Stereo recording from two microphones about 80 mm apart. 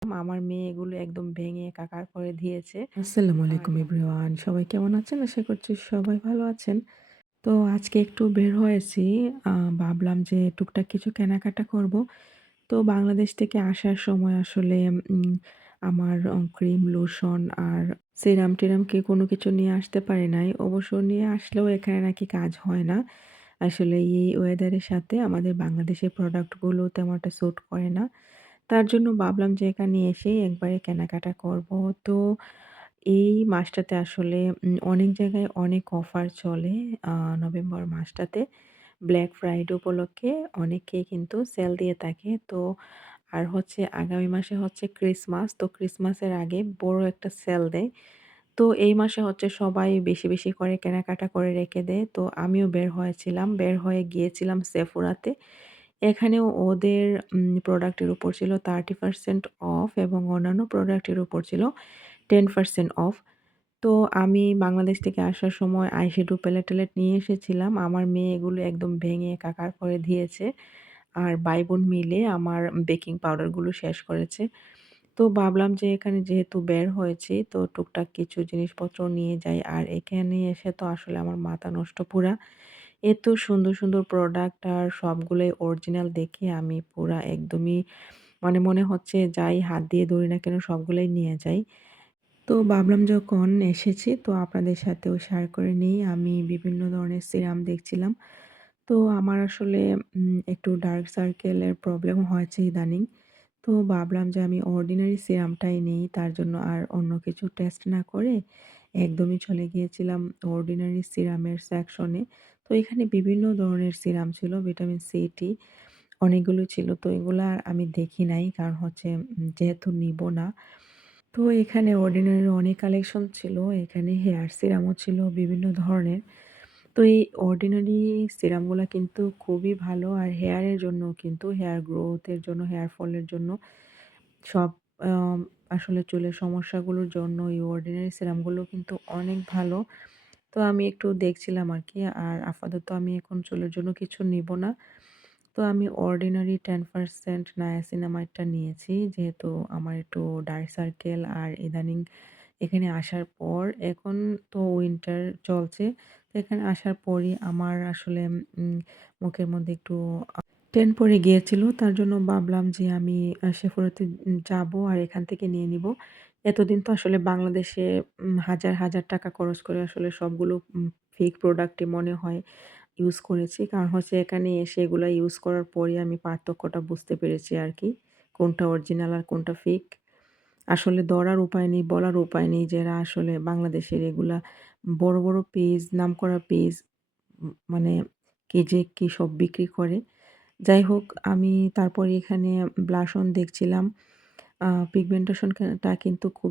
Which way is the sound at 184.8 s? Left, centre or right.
Centre.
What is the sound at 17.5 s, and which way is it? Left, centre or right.
Speech, right.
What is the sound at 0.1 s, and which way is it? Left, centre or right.
Speech, centre.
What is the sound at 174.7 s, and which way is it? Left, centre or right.
Speech, right.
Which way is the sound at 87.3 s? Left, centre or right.
Centre.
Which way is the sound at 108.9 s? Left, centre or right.
Right.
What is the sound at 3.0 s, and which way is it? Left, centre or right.
Speech, right.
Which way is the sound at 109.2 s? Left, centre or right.
Right.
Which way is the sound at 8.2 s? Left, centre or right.
Centre.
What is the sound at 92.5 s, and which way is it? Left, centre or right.
Speech, right.